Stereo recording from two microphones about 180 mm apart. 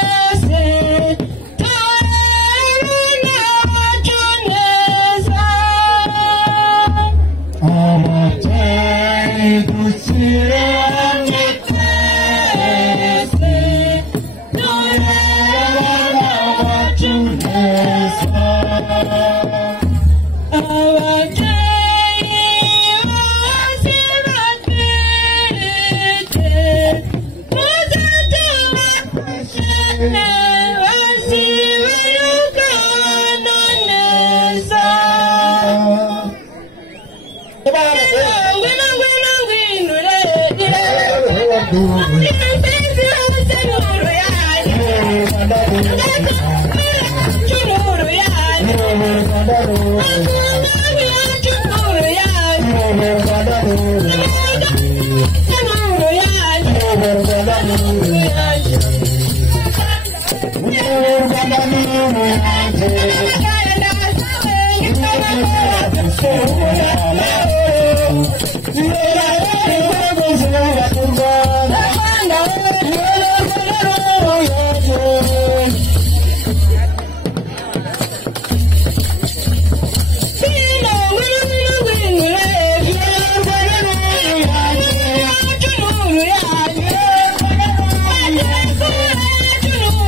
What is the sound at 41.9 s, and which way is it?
Music, 40° left (ahead or behind).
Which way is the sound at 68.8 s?
40° left (ahead or behind).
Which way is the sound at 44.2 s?
45° left (ahead or behind).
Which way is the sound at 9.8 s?
40° left (ahead or behind).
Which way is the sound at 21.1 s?
40° left (ahead or behind).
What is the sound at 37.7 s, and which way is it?
Music, 40° left (ahead or behind).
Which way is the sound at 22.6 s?
40° left (ahead or behind).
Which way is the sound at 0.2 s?
40° left (ahead or behind).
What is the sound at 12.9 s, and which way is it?
Music, 40° left (ahead or behind).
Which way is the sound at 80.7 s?
40° left (ahead or behind).